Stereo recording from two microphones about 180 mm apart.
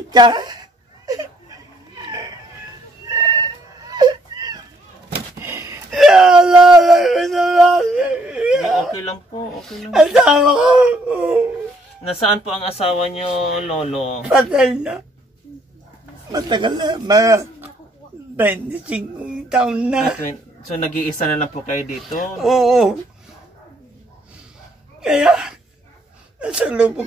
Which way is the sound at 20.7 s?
40° left (ahead or behind).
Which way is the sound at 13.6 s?
35° left (ahead or behind).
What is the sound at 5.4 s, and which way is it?
Gasp, 15° right (ahead or behind).